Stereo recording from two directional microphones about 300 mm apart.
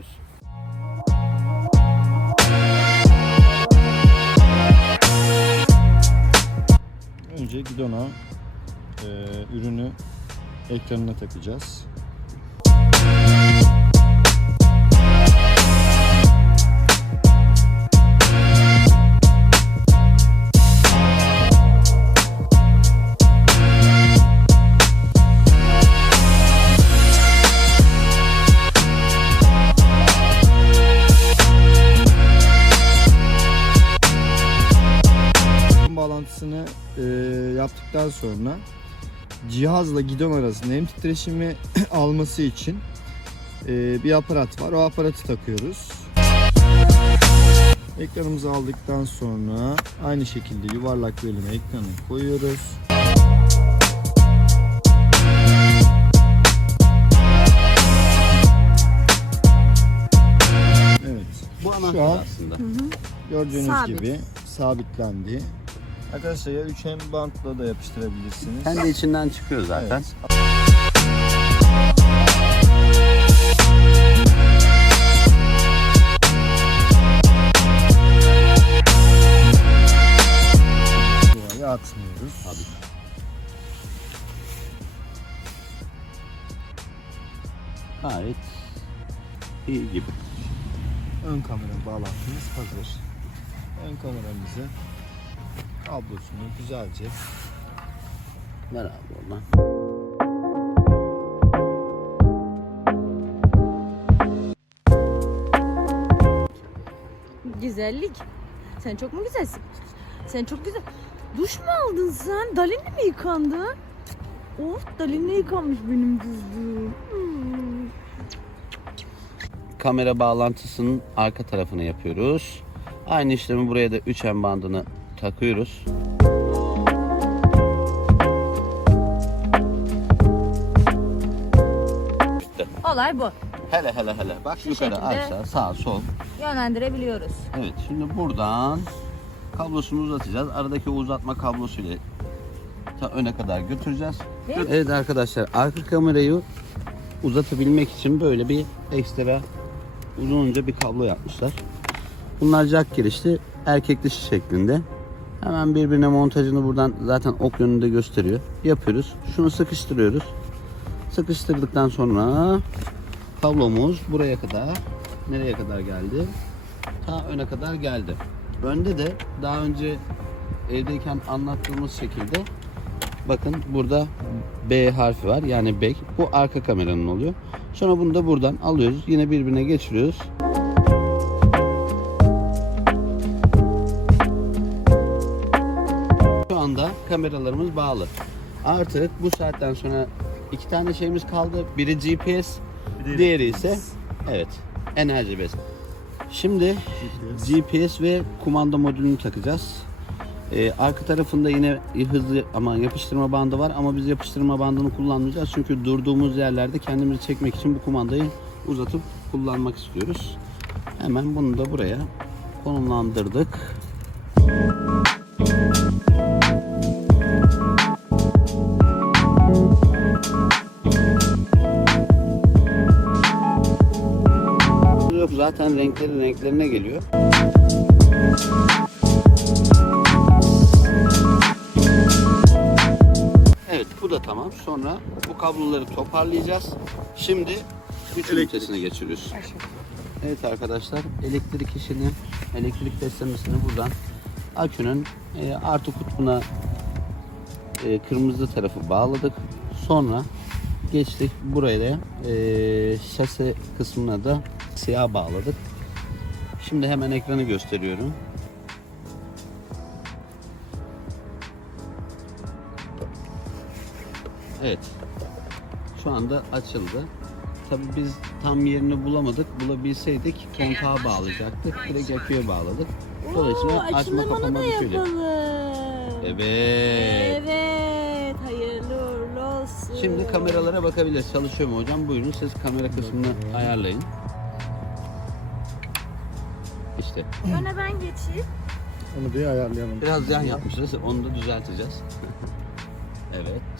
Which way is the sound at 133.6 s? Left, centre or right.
Centre.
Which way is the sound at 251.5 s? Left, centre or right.
Right.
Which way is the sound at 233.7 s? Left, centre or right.
Right.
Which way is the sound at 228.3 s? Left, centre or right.
Centre.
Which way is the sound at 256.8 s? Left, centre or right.
Right.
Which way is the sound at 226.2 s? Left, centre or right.
Right.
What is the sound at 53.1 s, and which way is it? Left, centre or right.
Music, centre.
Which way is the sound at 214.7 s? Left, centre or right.
Centre.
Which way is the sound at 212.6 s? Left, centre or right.
Right.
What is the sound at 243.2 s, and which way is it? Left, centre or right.
Speech, centre.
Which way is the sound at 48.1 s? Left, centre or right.
Right.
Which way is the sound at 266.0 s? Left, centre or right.
Centre.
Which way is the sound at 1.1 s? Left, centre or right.
Centre.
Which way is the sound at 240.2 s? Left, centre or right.
Right.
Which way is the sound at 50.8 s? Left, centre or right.
Right.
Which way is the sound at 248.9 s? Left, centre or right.
Right.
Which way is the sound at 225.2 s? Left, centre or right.
Right.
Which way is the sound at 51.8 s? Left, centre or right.
Centre.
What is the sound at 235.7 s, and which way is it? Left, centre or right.
Speech, right.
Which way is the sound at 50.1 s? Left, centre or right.
Centre.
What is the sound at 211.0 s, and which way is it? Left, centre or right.
Speech, right.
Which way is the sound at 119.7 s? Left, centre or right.
Right.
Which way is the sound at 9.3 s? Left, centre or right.
Right.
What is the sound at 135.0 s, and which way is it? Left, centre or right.
Speech, centre.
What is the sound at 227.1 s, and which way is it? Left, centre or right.
Music, centre.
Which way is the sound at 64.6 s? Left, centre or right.
Right.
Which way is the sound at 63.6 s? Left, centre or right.
Centre.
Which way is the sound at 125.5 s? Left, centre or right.
Centre.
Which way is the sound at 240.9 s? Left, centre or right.
Centre.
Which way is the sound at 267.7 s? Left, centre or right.
Left.